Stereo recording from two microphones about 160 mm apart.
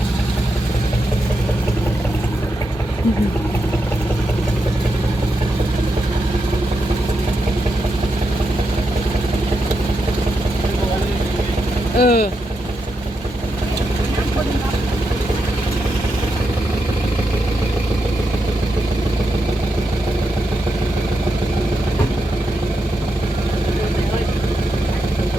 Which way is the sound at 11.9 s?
70° left (ahead or behind).